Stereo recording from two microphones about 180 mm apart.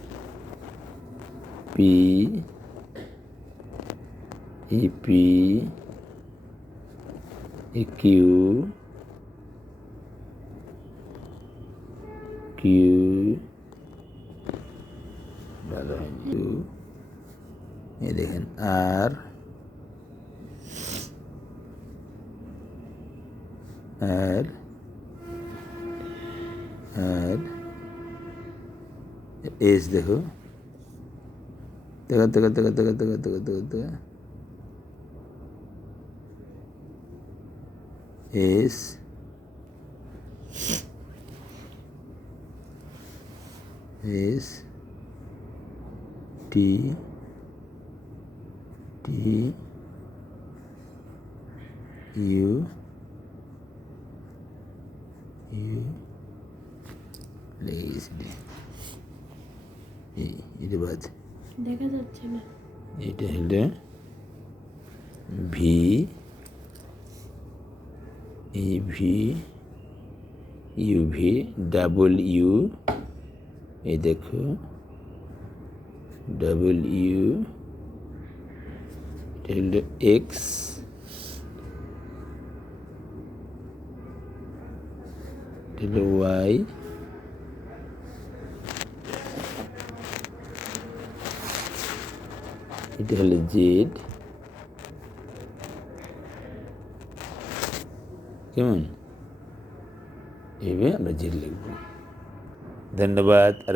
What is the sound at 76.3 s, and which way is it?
Speech, 5° right (ahead or behind).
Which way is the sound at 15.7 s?
10° left (ahead or behind).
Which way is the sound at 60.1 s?
20° left (ahead or behind).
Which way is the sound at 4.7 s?
10° right (ahead or behind).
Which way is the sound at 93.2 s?
10° right (ahead or behind).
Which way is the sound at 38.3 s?
15° left (ahead or behind).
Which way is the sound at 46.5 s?
15° left (ahead or behind).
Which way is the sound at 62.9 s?
Centre (ahead or behind).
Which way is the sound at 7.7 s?
10° right (ahead or behind).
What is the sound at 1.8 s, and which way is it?
Speech, 10° right (ahead or behind).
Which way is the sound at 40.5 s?
45° right (ahead or behind).